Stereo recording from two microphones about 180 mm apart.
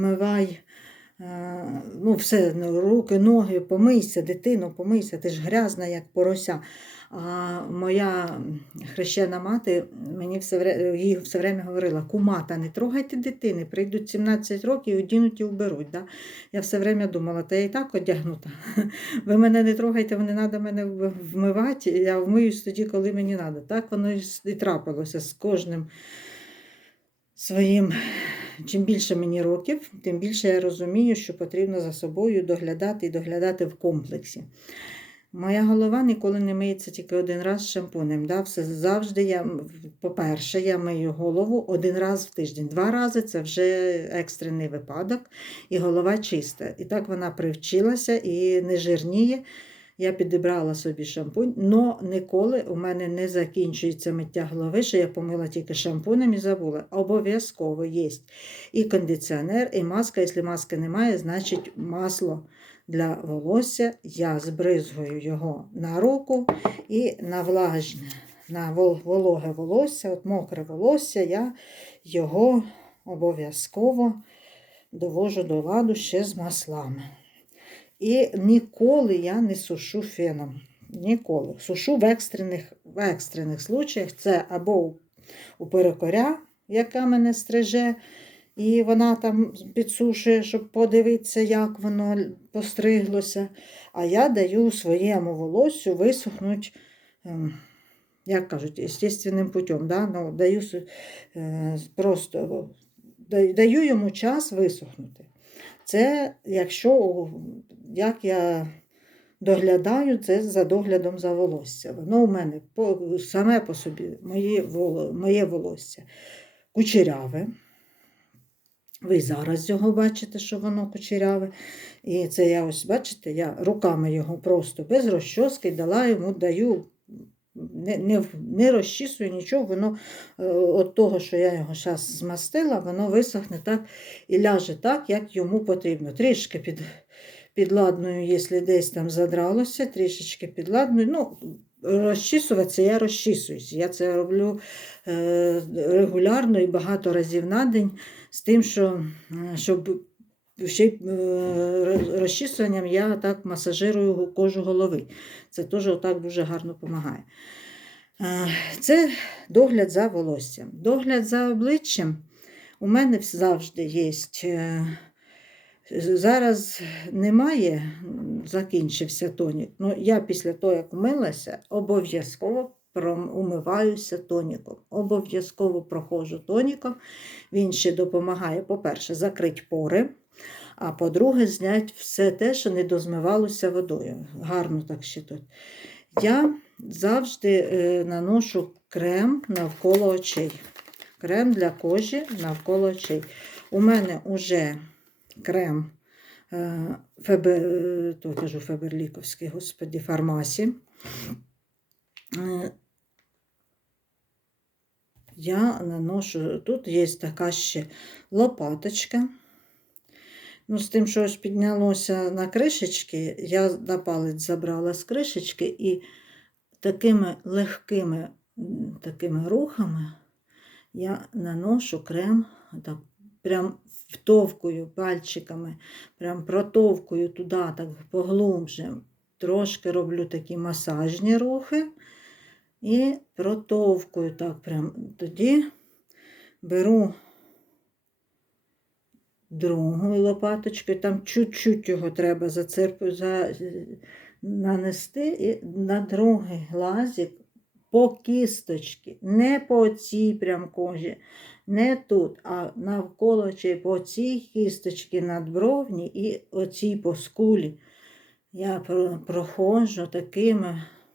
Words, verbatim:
Мивай, ну, все, руки, ноги, помийся, дитино, помийся, ти ж грязна, як порося. А моя хрещена мати мені все, їй все время говорила: кумата, не трогайте дитини, прийдуть сімнадцять років, одінуть і вберуть. Да? Я все время думала, та я і так одягнута. Ви мене не трогайте, не треба мене вмивати, я вмиюсь тоді, коли мені треба. Так воно і трапилося з кожним своїм. Чим більше мені років, тим більше я розумію, що потрібно за собою доглядати і доглядати в комплексі. Моя голова ніколи не миється тільки один раз шампунем. Да? Все, завжди я, по-перше, я мию голову один раз в тиждень. Два рази – це вже екстрений випадок, і голова чиста. І так вона привчилася і не жирніє. Я підібрала собі шампунь, але ніколи у мене не закінчується миття голови, що я помила тільки шампунем і забула. Обов'язково є і кондиціонер, і маска. Якщо маски немає, значить масло для волосся. Я збризгую його на руку і на влажне, на вологе волосся, от мокре волосся, я його обов'язково довожу до ладу ще з маслами. І ніколи я не сушу феном. Ніколи. Сушу в екстрених, в екстрених случаях. Це або у перукаря, яка мене стриже, і вона там підсушує, щоб подивитися, як воно постриглося. А я даю своєму волоссю висохнути, як кажуть, естественним путем. Да? Ну, даю, просто, даю йому час висохнути. Це, якщо, як я доглядаю, це за доглядом за волосся. Воно у мене по, саме по собі, моє, моє волосся кучеряве. Ви зараз його бачите, що воно кучеряве. І це я ось, бачите, я руками його просто без розчоски дала йому, даю, не, не, не розчісую нічого, воно від того, що я його зараз змастила, воно висохне так і ляже так, як йому потрібно. Трішки під, підладную, якщо десь там задралося, трішечки підладную. Ну, розчісуватися я розчісуюся. Я це роблю е, регулярно і багато разів на день, з тим, що щоб ще й розчісуванням я так масажирую кожу голови. Це теж отак дуже гарно допомагає. Це догляд за волоссям. Догляд за обличчям у мене завжди є. Зараз немає, закінчився тонік. Ну, я після того, як милася, обов'язково умиваюся тоніком. Обов'язково проходжу тоніком. Він ще допомагає, по-перше, закрити пори, а по-друге, зняти все те, що не дозмивалося водою. Гарно так ще тут. Я завжди е, наношу крем навколо очей. Крем для кожи навколо очей. У мене вже крем е, Фебер, то кажу Феберліковський, господі, Фармасі. Е, я наношу, тут є така ще лопаточка. Ну, з тим, що ось піднялося на кришечки, я на палець забрала з кришечки і такими легкими такими рухами я наношу крем, так, прям втовкую пальчиками, прям протовкую туди, так поглубже. Трошки роблю такі масажні рухи і протовкую так прям. Тоді беру другою лопаточкою, там чуть-чуть його треба зацерпу, за, нанести і на другий глазик по кісточці, не по цій прям кожі, не тут, а навколо чи по цій кісточці надбровні і оцій по скулі. Я проходжу такими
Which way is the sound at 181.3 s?
5° left (ahead or behind).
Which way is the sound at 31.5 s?
Centre (ahead or behind).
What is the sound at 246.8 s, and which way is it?
Speech, 10° left (ahead or behind).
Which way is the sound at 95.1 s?
Centre (ahead or behind).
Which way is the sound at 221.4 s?
5° left (ahead or behind).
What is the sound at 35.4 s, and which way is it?
Speech, 5° left (ahead or behind).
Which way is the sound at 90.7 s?
5° right (ahead or behind).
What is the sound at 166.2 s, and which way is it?
Speech, centre (ahead or behind).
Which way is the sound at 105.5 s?
Centre (ahead or behind).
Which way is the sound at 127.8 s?
5° left (ahead or behind).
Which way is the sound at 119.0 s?
5° left (ahead or behind).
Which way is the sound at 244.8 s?
5° left (ahead or behind).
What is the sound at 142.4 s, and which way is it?
Speech, centre (ahead or behind).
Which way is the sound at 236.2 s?
Centre (ahead or behind).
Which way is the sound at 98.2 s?
5° left (ahead or behind).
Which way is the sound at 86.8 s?
5° left (ahead or behind).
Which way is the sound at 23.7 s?
5° left (ahead or behind).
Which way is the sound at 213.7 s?
Centre (ahead or behind).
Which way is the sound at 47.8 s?
5° left (ahead or behind).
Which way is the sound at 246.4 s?
10° right (ahead or behind).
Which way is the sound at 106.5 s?
Centre (ahead or behind).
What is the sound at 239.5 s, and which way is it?
Speech, 5° left (ahead or behind).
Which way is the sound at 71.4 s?
Centre (ahead or behind).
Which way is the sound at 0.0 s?
Centre (ahead or behind).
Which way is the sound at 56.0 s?
5° left (ahead or behind).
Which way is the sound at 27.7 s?
Centre (ahead or behind).